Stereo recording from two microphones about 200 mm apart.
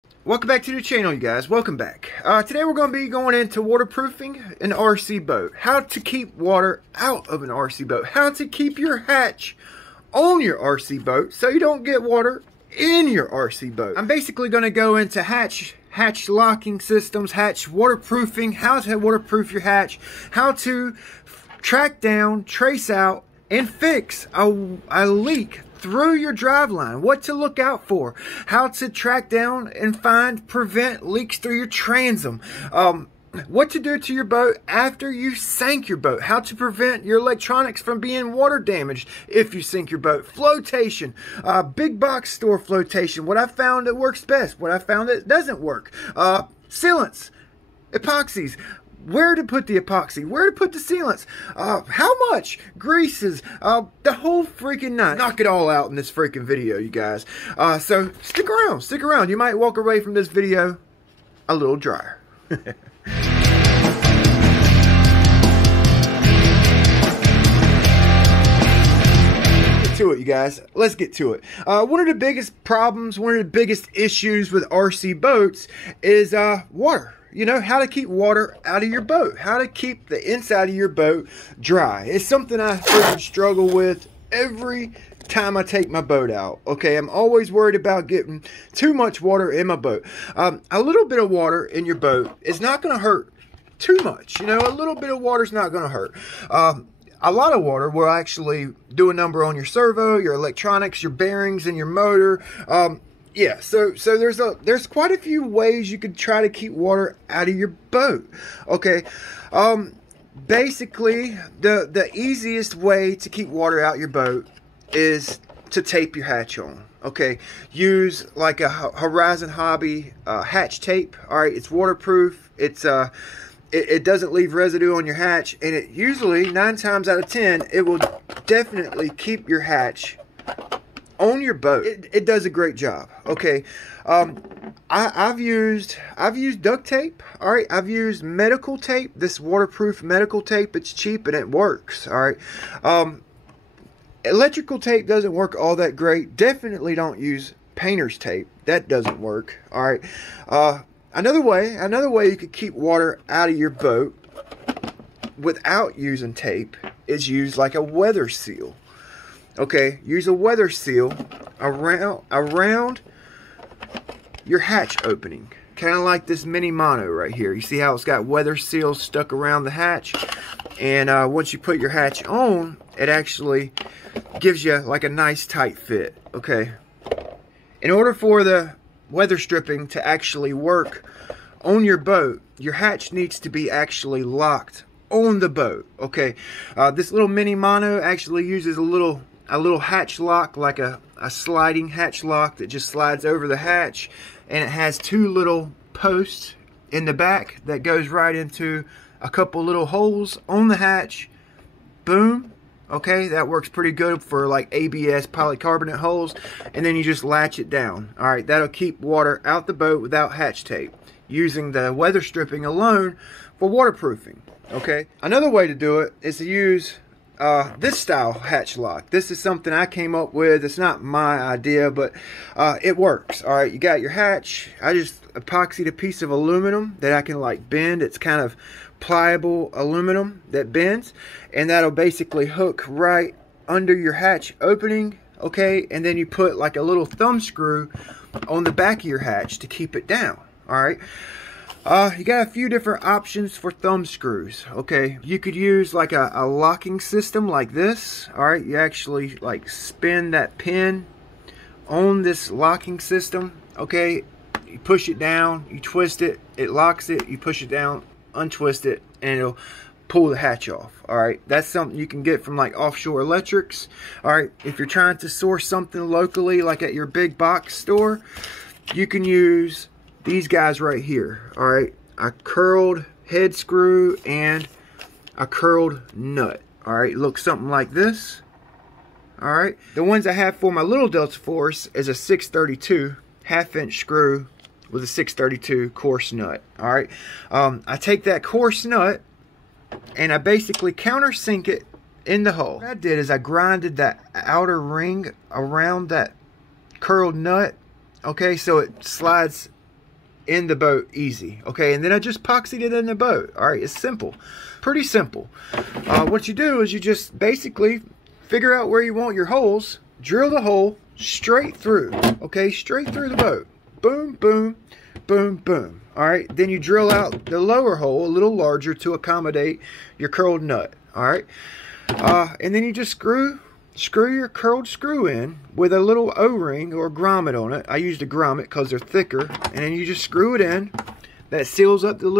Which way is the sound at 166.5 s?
5° right (ahead or behind).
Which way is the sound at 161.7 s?
5° right (ahead or behind).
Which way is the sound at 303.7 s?
Centre (ahead or behind).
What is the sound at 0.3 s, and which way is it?
Speech, centre (ahead or behind).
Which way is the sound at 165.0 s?
5° right (ahead or behind).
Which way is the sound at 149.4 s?
15° right (ahead or behind).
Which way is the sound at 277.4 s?
15° left (ahead or behind).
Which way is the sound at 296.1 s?
Centre (ahead or behind).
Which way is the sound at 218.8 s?
10° right (ahead or behind).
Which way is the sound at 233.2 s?
15° left (ahead or behind).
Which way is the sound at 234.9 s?
Centre (ahead or behind).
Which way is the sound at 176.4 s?
Centre (ahead or behind).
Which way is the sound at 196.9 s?
Centre (ahead or behind).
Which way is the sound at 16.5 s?
Centre (ahead or behind).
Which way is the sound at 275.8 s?
Centre (ahead or behind).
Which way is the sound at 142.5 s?
15° right (ahead or behind).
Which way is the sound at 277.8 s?
Centre (ahead or behind).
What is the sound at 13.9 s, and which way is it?
Speech, centre (ahead or behind).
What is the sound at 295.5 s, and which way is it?
Speech, 15° left (ahead or behind).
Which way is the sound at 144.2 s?
10° right (ahead or behind).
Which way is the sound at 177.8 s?
Centre (ahead or behind).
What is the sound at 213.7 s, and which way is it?
Speech, centre (ahead or behind).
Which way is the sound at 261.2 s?
Centre (ahead or behind).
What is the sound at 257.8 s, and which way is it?
A man's voice, 40° left (ahead or behind).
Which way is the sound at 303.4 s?
20° left (ahead or behind).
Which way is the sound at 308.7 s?
Centre (ahead or behind).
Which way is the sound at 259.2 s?
Centre (ahead or behind).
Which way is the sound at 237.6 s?
20° left (ahead or behind).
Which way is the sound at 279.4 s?
Centre (ahead or behind).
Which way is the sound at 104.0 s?
15° right (ahead or behind).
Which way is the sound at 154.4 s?
15° right (ahead or behind).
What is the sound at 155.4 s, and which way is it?
Speech, 10° right (ahead or behind).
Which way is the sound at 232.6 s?
15° left (ahead or behind).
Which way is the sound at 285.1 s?
5° right (ahead or behind).